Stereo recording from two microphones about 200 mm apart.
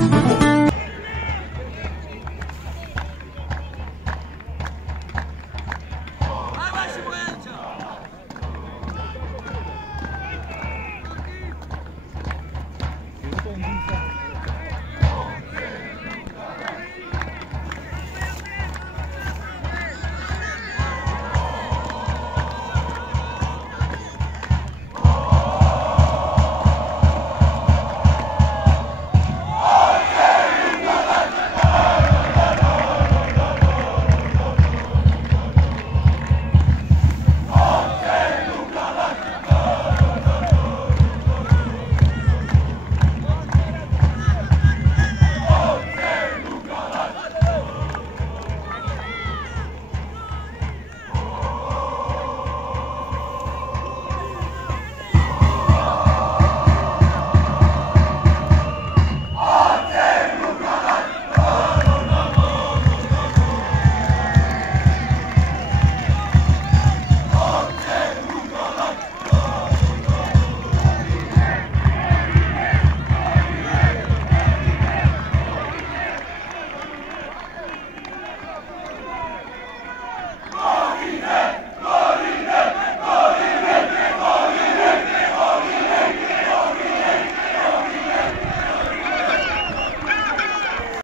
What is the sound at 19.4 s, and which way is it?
Music, 90° right.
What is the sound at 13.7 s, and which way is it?
Run, 45° right (ahead or behind).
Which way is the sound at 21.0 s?
10° right (ahead or behind).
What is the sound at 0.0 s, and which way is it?
Music, centre (ahead or behind).